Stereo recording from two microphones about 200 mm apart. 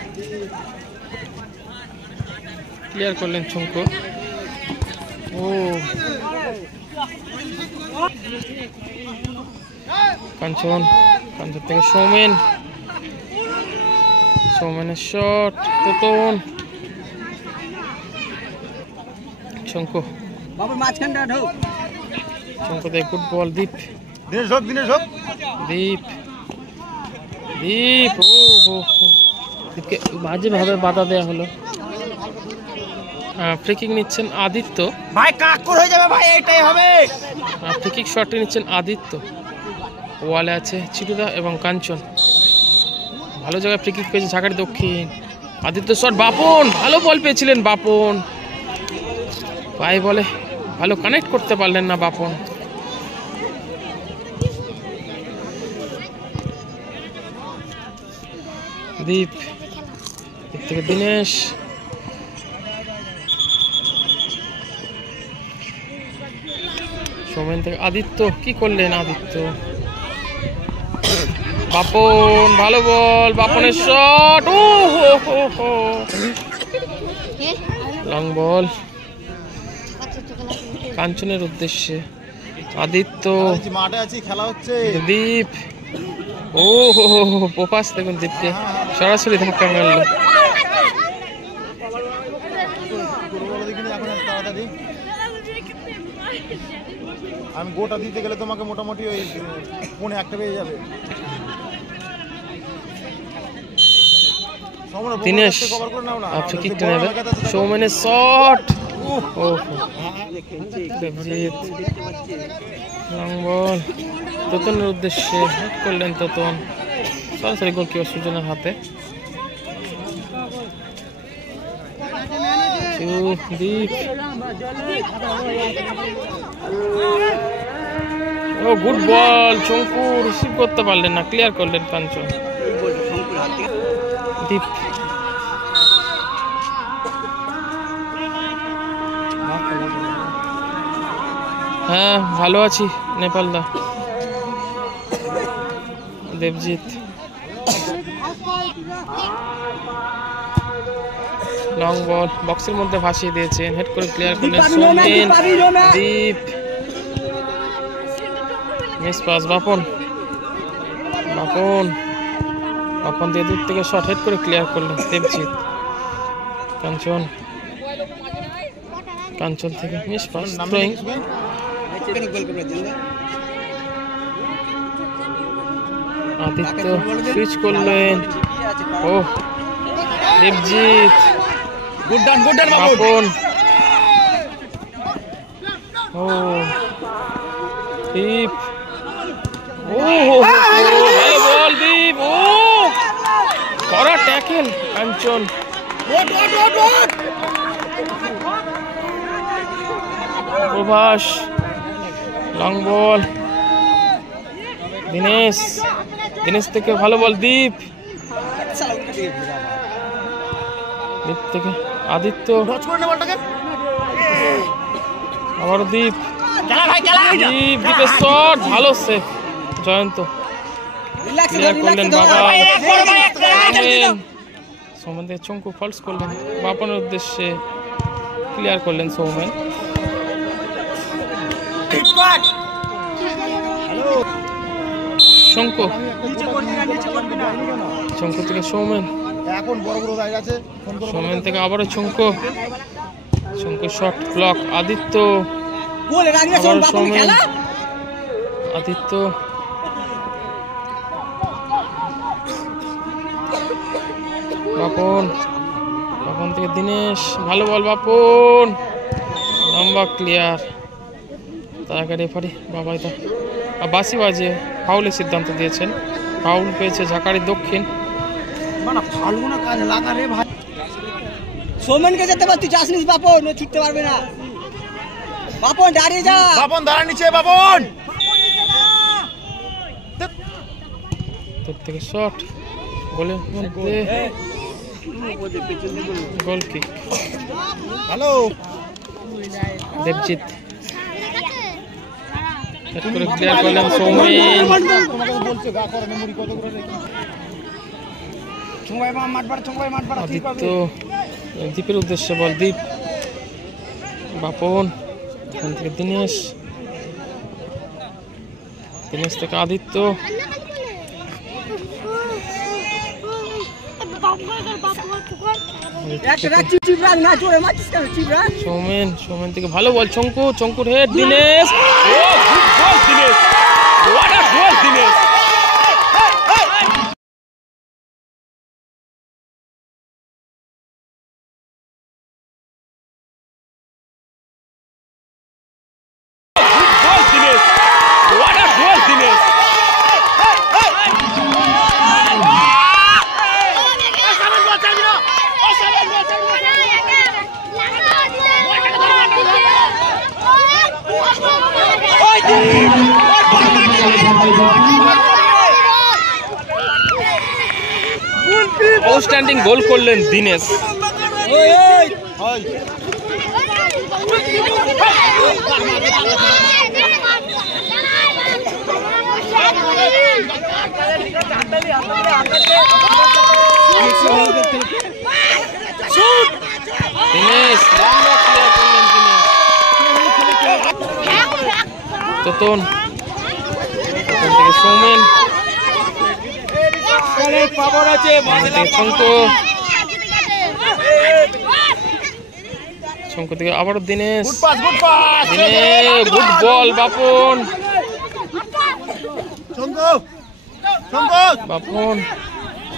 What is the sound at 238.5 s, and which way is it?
Music, centre (ahead or behind).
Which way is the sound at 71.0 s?
35° left (ahead or behind).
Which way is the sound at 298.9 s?
45° left (ahead or behind).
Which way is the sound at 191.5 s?
5° right (ahead or behind).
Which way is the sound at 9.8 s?
70° left (ahead or behind).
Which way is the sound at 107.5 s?
10° right (ahead or behind).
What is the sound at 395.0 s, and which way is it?
Speech, 50° left (ahead or behind).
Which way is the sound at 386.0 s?
50° right (ahead or behind).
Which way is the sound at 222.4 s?
40° left (ahead or behind).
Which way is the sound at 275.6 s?
50° left (ahead or behind).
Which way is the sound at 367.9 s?
50° right (ahead or behind).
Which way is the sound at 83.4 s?
20° left (ahead or behind).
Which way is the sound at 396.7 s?
5° right (ahead or behind).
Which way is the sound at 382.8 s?
15° right (ahead or behind).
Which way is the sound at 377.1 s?
30° right (ahead or behind).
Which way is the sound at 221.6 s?
60° left (ahead or behind).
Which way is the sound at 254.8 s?
5° right (ahead or behind).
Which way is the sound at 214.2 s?
25° left (ahead or behind).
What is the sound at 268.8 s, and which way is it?
A man's voice, 20° left (ahead or behind).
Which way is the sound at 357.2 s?
45° right (ahead or behind).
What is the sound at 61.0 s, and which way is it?
Speech, 5° right (ahead or behind).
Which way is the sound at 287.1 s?
55° right (ahead or behind).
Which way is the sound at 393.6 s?
5° right (ahead or behind).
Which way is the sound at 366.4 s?
25° right (ahead or behind).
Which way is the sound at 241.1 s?
10° right (ahead or behind).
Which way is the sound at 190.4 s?
15° right (ahead or behind).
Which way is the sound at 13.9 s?
70° left (ahead or behind).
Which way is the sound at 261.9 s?
5° right (ahead or behind).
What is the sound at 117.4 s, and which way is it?
Speech, 5° right (ahead or behind).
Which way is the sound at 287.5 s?
30° right (ahead or behind).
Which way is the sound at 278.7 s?
35° right (ahead or behind).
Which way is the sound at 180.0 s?
50° left (ahead or behind).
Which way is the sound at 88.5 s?
15° left (ahead or behind).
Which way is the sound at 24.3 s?
10° left (ahead or behind).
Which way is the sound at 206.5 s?
5° right (ahead or behind).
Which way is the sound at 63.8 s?
50° left (ahead or behind).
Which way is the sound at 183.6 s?
65° left (ahead or behind).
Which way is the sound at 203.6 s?
65° left (ahead or behind).